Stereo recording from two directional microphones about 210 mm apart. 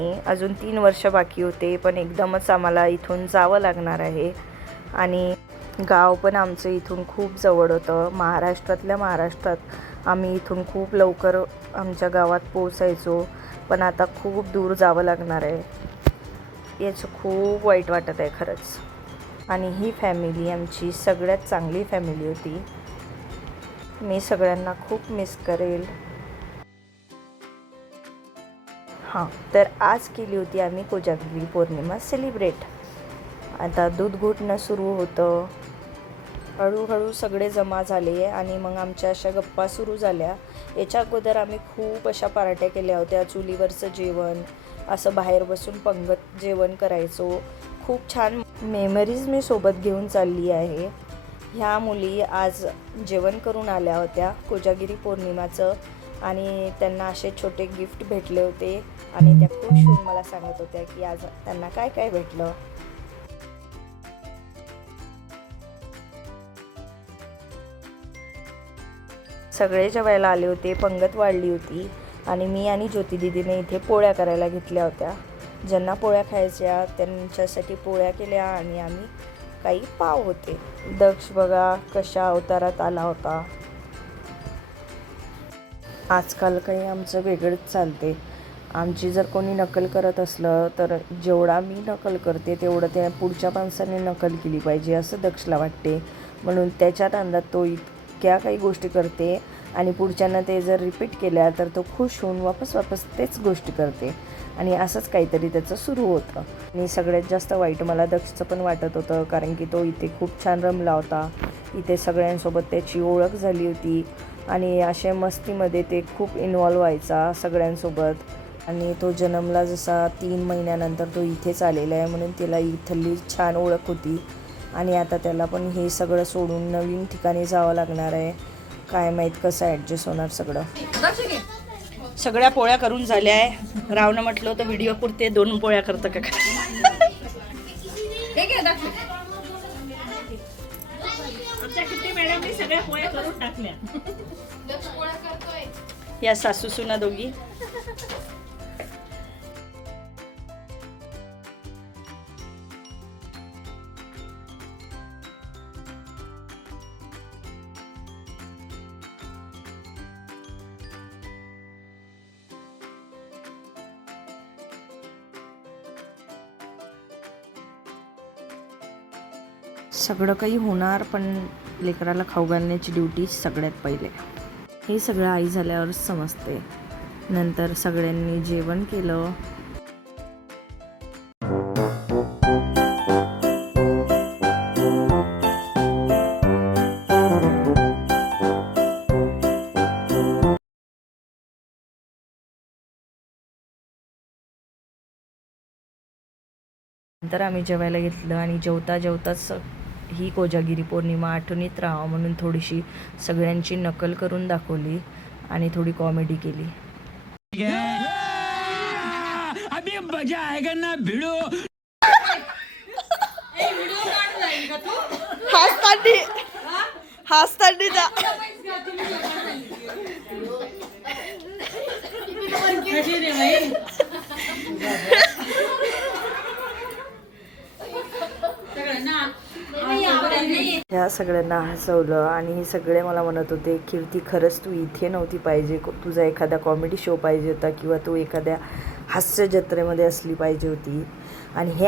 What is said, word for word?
अजून तीन वर्ष बाकी होते, पण एकदमच आम्हाला इथून जावं लागणार आहे. आणि गाव पण आमचं इथून खूप जवळ होतं. महाराष्ट्रातल्या महाराष्ट्रात आम्ही इथून खूप लवकर आमच्या गावात पोचायचो, पण आता खूप दूर जावं लागणार आहे. याचं खूप वाईट वाटत आहे खरंच. आणि ही फॅमिली आमची सगळ्यात चांगली फॅमिली होती. मी सगळ्यांना खूप मिस करेल. हां, तर आज केली होती आम्ही कोजागिरी पौर्णिमा सेलिब्रेट. आता दूध घुटणं सुरू होतं. हळूहळू सगळे जमा झाले आणि मग आमच्या अशा गप्पा सुरू झाल्या. याच्या अगोदर आम्ही खूप अशा पार्ट्या केल्या होत्या. चुलीवरचं जेवण, असं बाहेर बसून पंगत जेवण करायचो. खूप छान मेमरीज मी सोबत घेऊन चालली आहे. ह्या मुली आज जेवण करून आल्या होत्या कोजागिरी पौर्णिमाचं, आणि त्यांना असे छोटे गिफ्ट भेटले होते आणि त्या खुश होऊन मला सांगत होत्या की आज त्यांना काय काय भेटलं. सगळे जेवायला आले होते, पंगत वाढली होती आणि मी आणि ज्योती दीदीने इथे पोळ्या करायला घेतल्या होत्या. ज्यांना पोळ्या खायच्या त्यांच्यासाठी पोळ्या केल्या आणि आम्ही काही पाव होते. दक्ष बघा कशा अवतारात आला होता. आजकाल काही आमचं वेगळंच चालते. आमची जर कोणी नकल करत असलं तर जेवढा मी नकल करते तेवढं त्या पुढच्या माणसाने नकल केली पाहिजे असं दक्षला वाटते. म्हणून त्याच्या नादात तो इतक्या काही गोष्टी करते आणि पुढच्यानं ते जर रिपीट केल्या तर तो खुश होऊन वापस वापस तेच गोष्टी करते आणि असंच काहीतरी त्याचं सुरू होतं. आणि सगळ्यात जास्त वाईट मला दक्षचं पण वाटत होतं, कारण की तो इथे खूप छान रमला होता. इथे सगळ्यांसोबत त्याची ओळख झाली होती आणि अशा मस्तीमध्ये ते खूप इन्वॉल्व व्हायचा सगळ्यांसोबत. आणि तो जन्मला जसा तीन महिन्यानंतर तो इथेच आलेला आहे, म्हणून त्याला इथली छान ओळख होती. आणि आता त्याला पण हे सगळं सोडून नवीन ठिकाणी जावं लागणार आहे. काय माहीत कसं ॲडजस्ट होणार सगळं. सगळ्या पोळ्या करून झाल्या आहे. रावनं म्हटलं तर व्हिडिओ पुरते दोन पोळ्या करतं का सगळ्या पोळ्या करून टाकल्या. या सासू सुना दोघी. सगळं काही होणार, पण लेकराला खाऊ घालण्याची ड्युटी सगळ्यात पहिले. हे सगळं आई झाल्यावरच समजते. नंतर सगळ्यांनी जेवण केलं. नंतर आम्ही जेवायला घेतलं आणि जेवता जेवताच ही कोजागिरी पौर्णिमा आठवणीत राहावं म्हणून थोडीशी सगळ्यांची नकल करून दाखवली आणि थोडी कॉमेडी केली. अभी मजा आएगा ना भिडो. हसतांनी हसतांनी जा. ह्या सगळ्यांना हसवलं आणि हे सगळे मला म्हणत होते कीर्ती खरंच तू इथे नव्हती पाहिजे, तुझा एखादा कॉमेडी शो पाहिजे होता किंवा तू एखाद्या हास्य जत्रेमध्ये असली पाहिजे होती. आणि हे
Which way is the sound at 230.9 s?
10° right (ahead or behind).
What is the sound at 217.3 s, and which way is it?
A woman's voice, 10° left (ahead or behind).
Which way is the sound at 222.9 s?
Centre (ahead or behind).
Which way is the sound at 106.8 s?
15° right (ahead or behind).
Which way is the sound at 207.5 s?
Centre (ahead or behind).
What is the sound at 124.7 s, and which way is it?
Speech, 15° right (ahead or behind).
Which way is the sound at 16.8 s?
5° left (ahead or behind).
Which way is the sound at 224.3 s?
Centre (ahead or behind).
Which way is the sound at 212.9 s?
Centre (ahead or behind).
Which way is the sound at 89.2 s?
10° right (ahead or behind).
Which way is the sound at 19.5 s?
Centre (ahead or behind).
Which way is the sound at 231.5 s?
10° right (ahead or behind).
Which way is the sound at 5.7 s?
15° right (ahead or behind).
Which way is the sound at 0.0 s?
5° right (ahead or behind).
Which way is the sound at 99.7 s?
15° right (ahead or behind).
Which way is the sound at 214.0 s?
Centre (ahead or behind).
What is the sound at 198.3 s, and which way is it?
Speech, 10° right (ahead or behind).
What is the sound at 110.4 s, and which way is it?
Speech, 10° right (ahead or behind).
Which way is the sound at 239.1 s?
15° right (ahead or behind).